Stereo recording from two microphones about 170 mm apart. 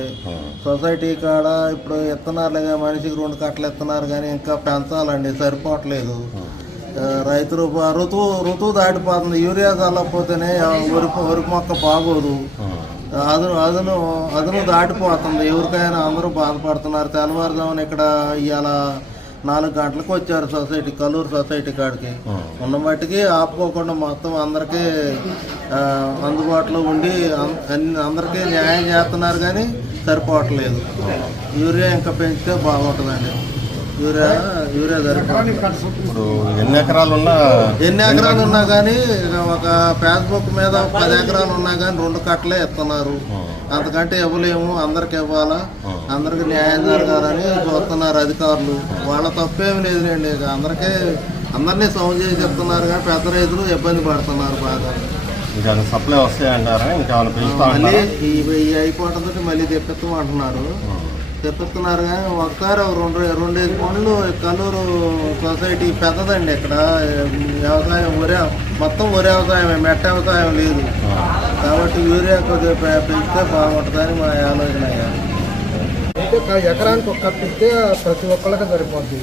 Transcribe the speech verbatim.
Society కాడ ఇప్పుడు ఇస్తున్నారులేగా, మనిషికి రెండు కట్టలు ఇస్తున్నారు కానీ ఇంకా పెంచాలండి, సరిపోవట్లేదు. రైతు ఋతువు ఋతువు దాటిపోతుంది. యూరియా చల్లకపోతేనే వరి వరి మొక్క బాగోదు. అదును అదును అదును దాటిపోతుంది. ఎవరికైనా అందరూ బాధపడుతున్నారు. తెల్లవారుజామున ఇక్కడ ఇవాళ నాలుగు గంటలకు వచ్చారు సొసైటీ, కల్లూరు సొసైటీ కాడికి. ఉన్న మట్టికి ఆపుకోకుండా మొత్తం అందరికీ అందుబాటులో ఉండి అందరికీ న్యాయం చేస్తున్నారు కానీ సరిపోవట్లేదు. యూరియా ఇంకా పెంచితే బాగుంటుందండి. యూరియా యూరియా సరిపోతుంది. ఎన్ని ఎకరాలు ఉన్నా ఎన్ని ఎకరాలు ఉన్నా కానీ ఒక ఫేస్బుక్ మీద పది ఎకరాలు ఉన్నా కానీ రెండు కట్టలే ఇస్తున్నారు. అంతకంటే ఇవ్వలేము, అందరికి ఇవ్వాలా, అందరికి న్యాయం జరగాలని చూస్తున్నారు అధికారులు. వాళ్ళ తప్పేమి లేదులేండి, అందరికీ అందరినీ సౌండ్ చేసి చెప్తున్నారు కానీ పెద్ద రైతులు ఇబ్బంది పడుతున్నారు బాగా. ఇంకా సప్లై వస్తాయంటారా? ఇంకా మళ్ళీ ఇవి అయిపోవడంతో మళ్ళీ తెప్పిస్తాం అంటున్నారు. తెప్పిస్తున్నారు కానీ ఒకసారి రెండు రెండేసి పనులు కల్లూరు సొసైటీ పెద్దదండి. ఇక్కడ వ్యవసాయం ఒరే మొత్తం ఒరే వ్యవసాయమే, మెట్ట వ్యవసాయం లేదు కాబట్టి యూరియా కొద్దిగా పెంచితే బాగుంటుందని మా ఆలోచన. ఎకరానికి ఒక కప్పిస్తే ప్రతి ఒక్కళ్ళకి సరిపోద్ది.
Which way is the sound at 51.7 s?
15° right (ahead or behind).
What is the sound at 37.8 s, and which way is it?
A man's voice, 20° right (ahead or behind).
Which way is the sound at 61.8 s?
20° right (ahead or behind).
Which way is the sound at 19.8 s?
15° right (ahead or behind).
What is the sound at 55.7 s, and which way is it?
Speech, 15° left (ahead or behind).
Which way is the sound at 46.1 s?
25° right (ahead or behind).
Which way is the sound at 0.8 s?
20° right (ahead or behind).